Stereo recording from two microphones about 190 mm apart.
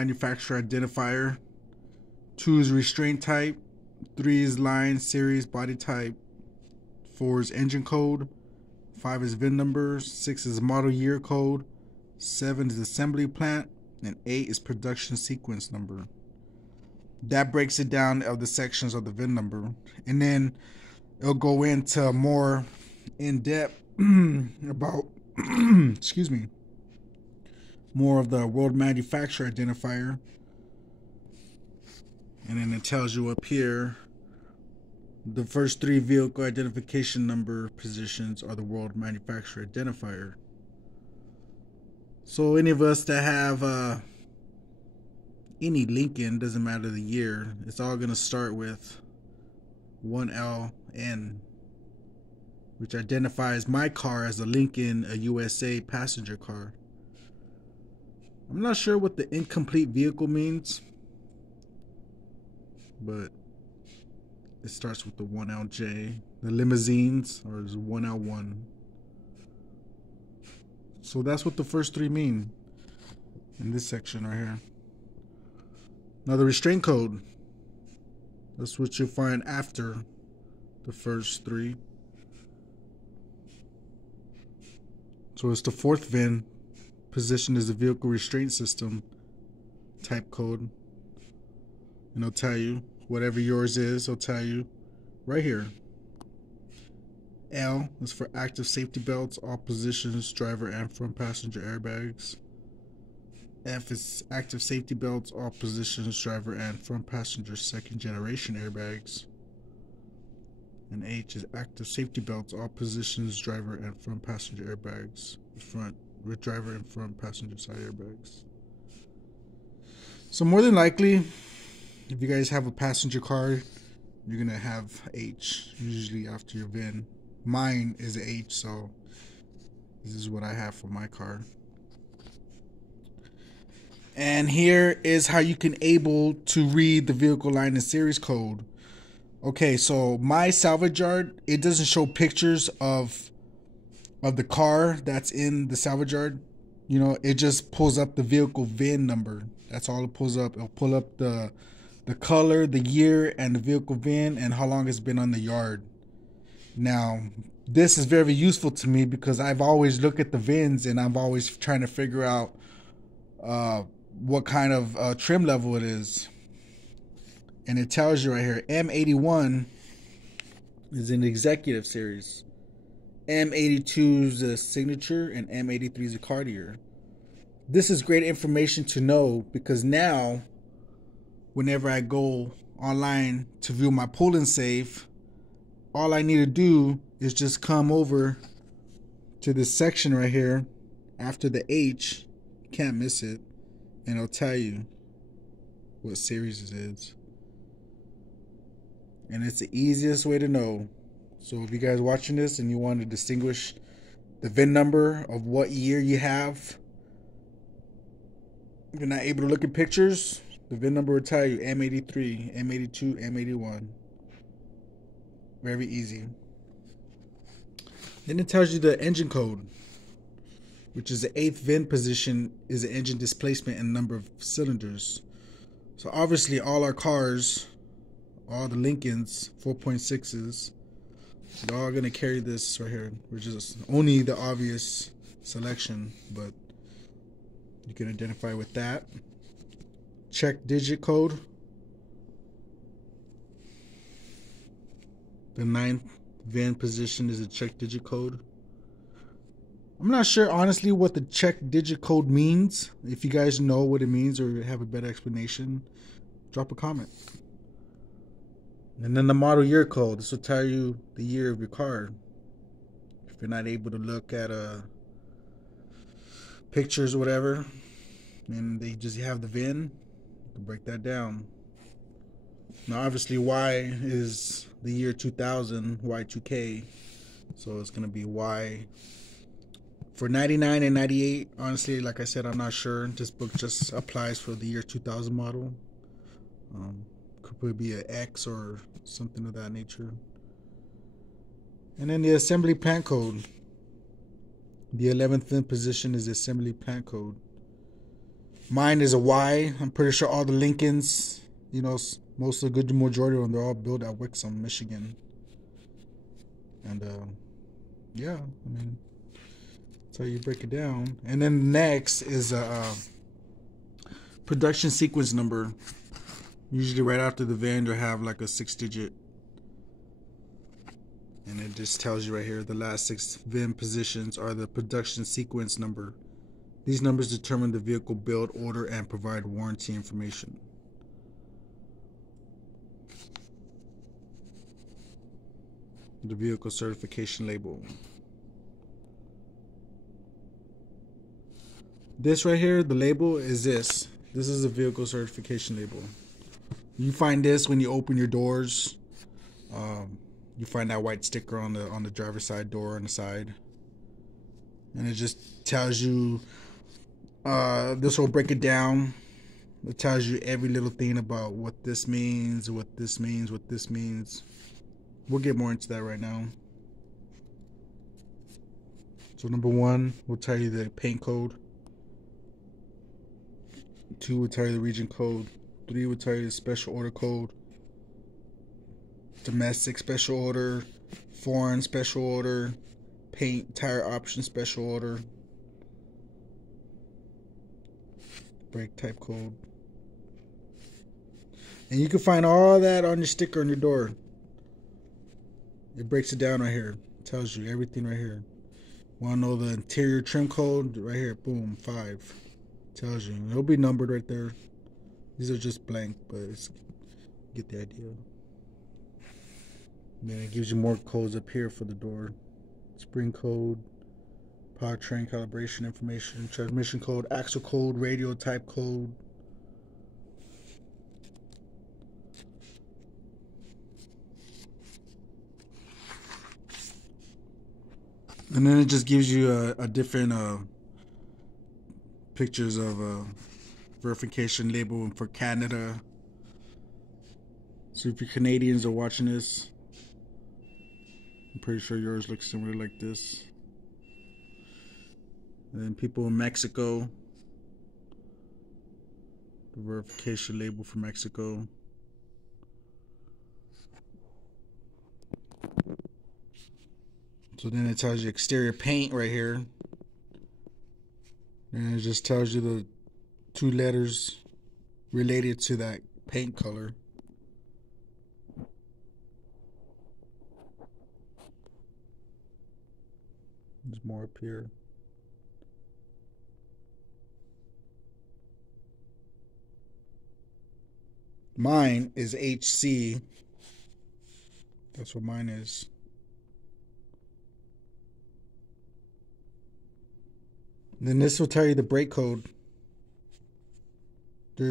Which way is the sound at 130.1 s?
Centre (ahead or behind).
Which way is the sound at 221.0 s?
Centre (ahead or behind).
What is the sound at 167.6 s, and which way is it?
A man's voice, centre (ahead or behind).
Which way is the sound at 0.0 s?
5° left (ahead or behind).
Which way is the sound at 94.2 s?
Centre (ahead or behind).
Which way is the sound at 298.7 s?
Centre (ahead or behind).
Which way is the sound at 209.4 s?
Centre (ahead or behind).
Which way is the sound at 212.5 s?
55° right (ahead or behind).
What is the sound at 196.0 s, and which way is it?
Speech, centre (ahead or behind).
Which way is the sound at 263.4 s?
5° left (ahead or behind).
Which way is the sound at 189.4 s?
Centre (ahead or behind).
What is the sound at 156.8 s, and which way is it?
Speech, centre (ahead or behind).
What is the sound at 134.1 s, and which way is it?
Speech, centre (ahead or behind).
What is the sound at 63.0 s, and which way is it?
Speech, 5° left (ahead or behind).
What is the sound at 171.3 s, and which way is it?
Speech, 65° right (ahead or behind).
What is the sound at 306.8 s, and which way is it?
A man's voice, centre (ahead or behind).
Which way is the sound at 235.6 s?
Centre (ahead or behind).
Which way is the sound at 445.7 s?
5° left (ahead or behind).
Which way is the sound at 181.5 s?
5° left (ahead or behind).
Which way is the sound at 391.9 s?
5° left (ahead or behind).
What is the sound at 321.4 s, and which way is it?
Speech, centre (ahead or behind).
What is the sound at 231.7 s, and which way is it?
Speech, centre (ahead or behind).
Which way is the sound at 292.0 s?
5° left (ahead or behind).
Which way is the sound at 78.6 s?
Centre (ahead or behind).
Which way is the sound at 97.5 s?
Centre (ahead or behind).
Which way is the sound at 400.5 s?
Centre (ahead or behind).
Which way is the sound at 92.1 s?
Centre (ahead or behind).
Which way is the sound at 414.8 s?
10° left (ahead or behind).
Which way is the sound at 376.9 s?
5° left (ahead or behind).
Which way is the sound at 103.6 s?
5° left (ahead or behind).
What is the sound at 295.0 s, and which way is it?
Speech, centre (ahead or behind).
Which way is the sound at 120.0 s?
Centre (ahead or behind).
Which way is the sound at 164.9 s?
5° right (ahead or behind).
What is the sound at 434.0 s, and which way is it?
Speech, centre (ahead or behind).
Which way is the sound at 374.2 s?
5° left (ahead or behind).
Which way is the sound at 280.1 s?
5° left (ahead or behind).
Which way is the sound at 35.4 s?
Centre (ahead or behind).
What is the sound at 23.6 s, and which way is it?
Speech, 5° right (ahead or behind).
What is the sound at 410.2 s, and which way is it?
Speech, 5° left (ahead or behind).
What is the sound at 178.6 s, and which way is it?
Speech, 5° left (ahead or behind).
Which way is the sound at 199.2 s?
80° right.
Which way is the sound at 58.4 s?
5° left (ahead or behind).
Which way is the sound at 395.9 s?
Centre (ahead or behind).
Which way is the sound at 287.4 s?
Centre (ahead or behind).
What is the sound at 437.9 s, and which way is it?
Speech, 5° left (ahead or behind).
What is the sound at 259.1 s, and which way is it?
Speech, 5° left (ahead or behind).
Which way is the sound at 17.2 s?
Centre (ahead or behind).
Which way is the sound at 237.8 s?
Centre (ahead or behind).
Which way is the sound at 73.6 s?
Centre (ahead or behind).